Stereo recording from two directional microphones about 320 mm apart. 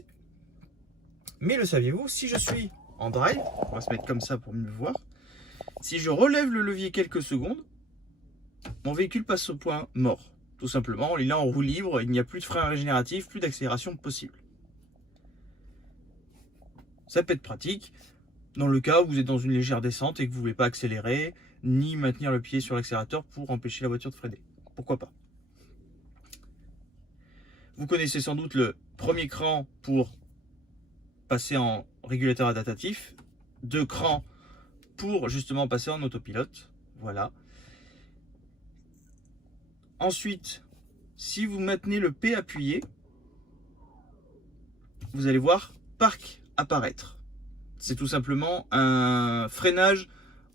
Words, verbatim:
Mais le saviez-vous, si je suis en drive, on va se mettre comme ça pour mieux voir, si je relève le levier quelques secondes, mon véhicule passe au point mort. Tout simplement, il est en roue libre, il n'y a plus de frein régénératif, plus d'accélération possible. Ça peut être pratique dans le cas où vous êtes dans une légère descente et que vous ne voulez pas accélérer, ni maintenir le pied sur l'accélérateur pour empêcher la voiture de freiner. Pourquoi pas? Vous connaissez sans doute le premier cran pour passer en régulateur adaptatif, deux crans pour justement passer en autopilote. Voilà. Ensuite, si vous maintenez le P appuyé, vous allez voir Park apparaître. C'est tout simplement un freinage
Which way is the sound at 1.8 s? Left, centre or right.
Centre.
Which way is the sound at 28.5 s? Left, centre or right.
Centre.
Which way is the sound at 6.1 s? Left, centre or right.
Centre.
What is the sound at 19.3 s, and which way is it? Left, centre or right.
Speech, centre.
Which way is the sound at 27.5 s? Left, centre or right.
Centre.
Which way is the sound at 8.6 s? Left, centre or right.
Centre.